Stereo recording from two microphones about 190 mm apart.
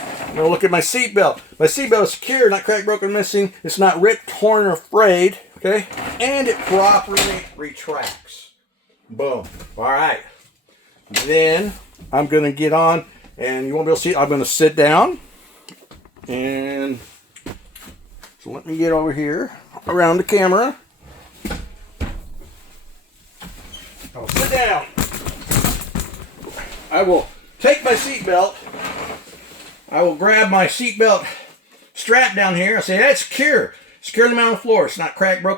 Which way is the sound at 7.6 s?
30° left (ahead or behind).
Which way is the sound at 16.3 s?
50° right (ahead or behind).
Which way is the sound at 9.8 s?
30° left (ahead or behind).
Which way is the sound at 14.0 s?
25° left (ahead or behind).